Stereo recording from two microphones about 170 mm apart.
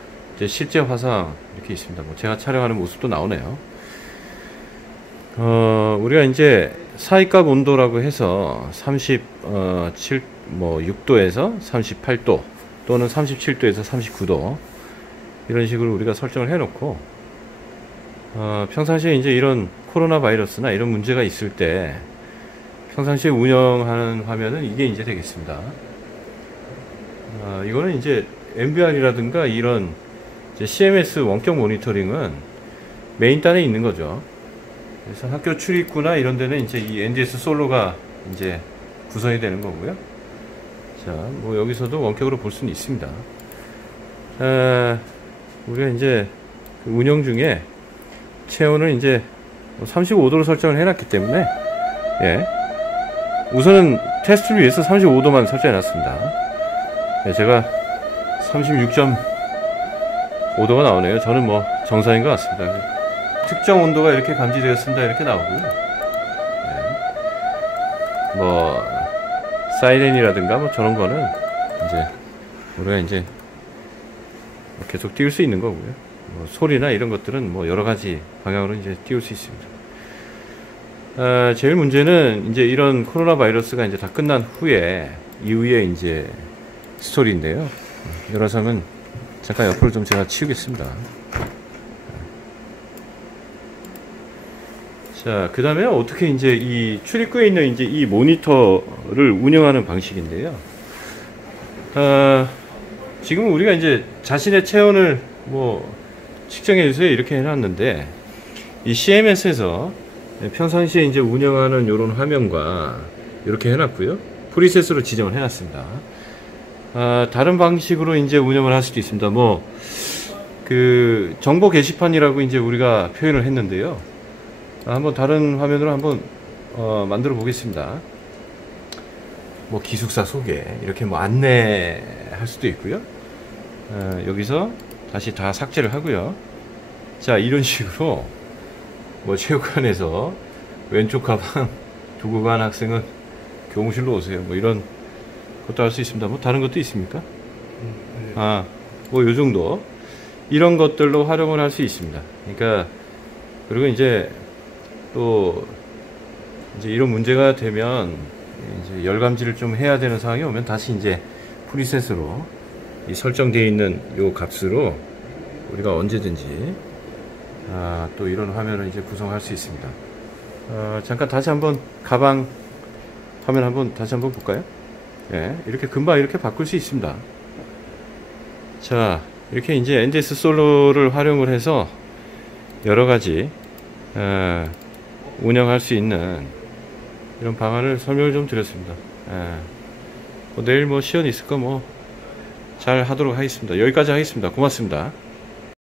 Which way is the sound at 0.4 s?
5° right (ahead or behind).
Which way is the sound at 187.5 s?
5° right (ahead or behind).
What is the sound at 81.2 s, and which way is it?
Speech, 10° right (ahead or behind).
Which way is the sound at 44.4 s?
15° right (ahead or behind).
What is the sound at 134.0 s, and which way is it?
Speech, centre (ahead or behind).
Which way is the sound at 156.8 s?
5° right (ahead or behind).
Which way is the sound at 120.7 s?
10° right (ahead or behind).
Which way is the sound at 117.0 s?
5° right (ahead or behind).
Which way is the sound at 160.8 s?
25° right (ahead or behind).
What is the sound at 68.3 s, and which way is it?
Emergency vehicle, 10° right (ahead or behind).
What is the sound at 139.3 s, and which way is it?
Speech, 5° right (ahead or behind).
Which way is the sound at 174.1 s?
10° right (ahead or behind).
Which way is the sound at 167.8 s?
15° right (ahead or behind).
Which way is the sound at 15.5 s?
5° right (ahead or behind).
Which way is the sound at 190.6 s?
5° right (ahead or behind).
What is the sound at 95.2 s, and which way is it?
Speech, 10° right (ahead or behind).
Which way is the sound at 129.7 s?
5° right (ahead or behind).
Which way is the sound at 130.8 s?
10° right (ahead or behind).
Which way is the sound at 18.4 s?
10° right (ahead or behind).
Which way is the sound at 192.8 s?
5° right (ahead or behind).